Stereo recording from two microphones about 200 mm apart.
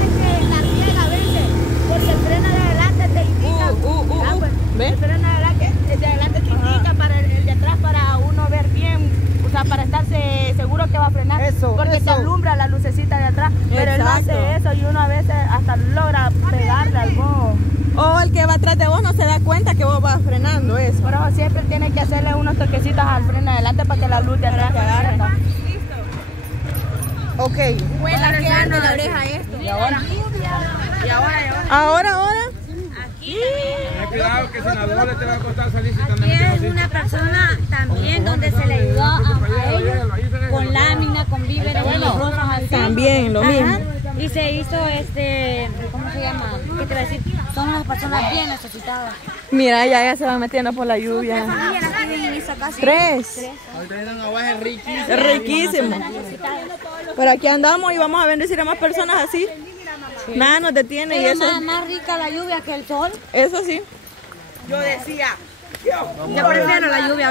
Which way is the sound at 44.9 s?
30° left (ahead or behind).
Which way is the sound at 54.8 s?
35° left (ahead or behind).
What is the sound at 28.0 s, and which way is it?
Speech, 55° right (ahead or behind).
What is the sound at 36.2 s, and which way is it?
Speech, 50° left (ahead or behind).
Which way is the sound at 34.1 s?
55° left (ahead or behind).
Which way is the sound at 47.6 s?
20° left (ahead or behind).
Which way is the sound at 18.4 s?
30° left (ahead or behind).